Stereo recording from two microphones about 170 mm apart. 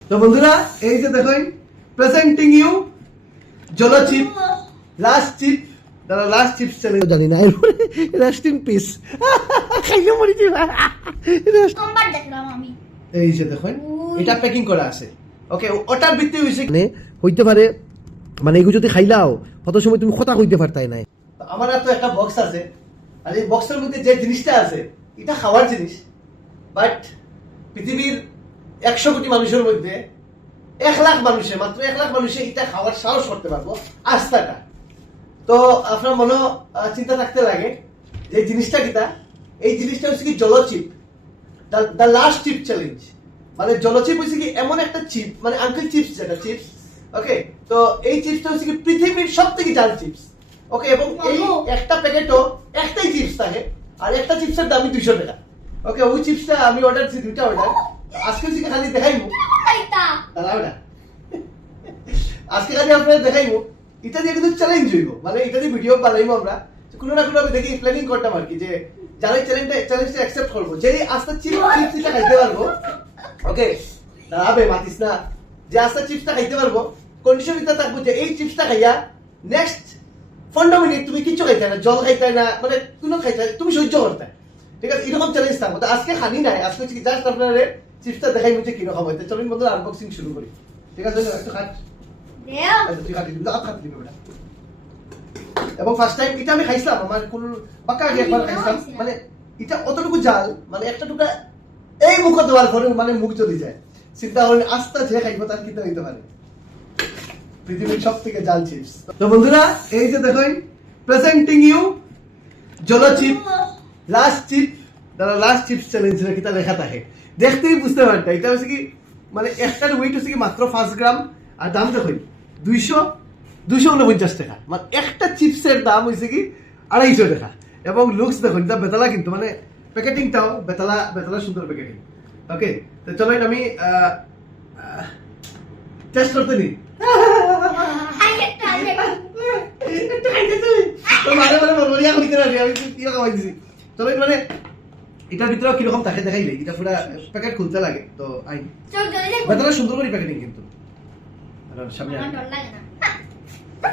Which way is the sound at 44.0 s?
20° left (ahead or behind).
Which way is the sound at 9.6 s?
25° left (ahead or behind).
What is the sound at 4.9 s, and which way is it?
A man's voice, 15° left (ahead or behind).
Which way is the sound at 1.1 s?
15° left (ahead or behind).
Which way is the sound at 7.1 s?
25° left (ahead or behind).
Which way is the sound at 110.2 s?
15° left (ahead or behind).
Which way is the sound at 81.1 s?
25° left (ahead or behind).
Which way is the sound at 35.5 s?
20° left (ahead or behind).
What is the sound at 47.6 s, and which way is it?
Speech, 20° left (ahead or behind).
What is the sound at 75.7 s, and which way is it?
Speech, 20° left (ahead or behind).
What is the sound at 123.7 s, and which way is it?
Speech, 25° left (ahead or behind).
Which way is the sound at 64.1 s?
20° left (ahead or behind).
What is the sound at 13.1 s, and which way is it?
A man's voice, 35° left (ahead or behind).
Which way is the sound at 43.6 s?
20° left (ahead or behind).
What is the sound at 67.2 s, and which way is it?
Speech, 20° left (ahead or behind).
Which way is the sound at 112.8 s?
25° left (ahead or behind).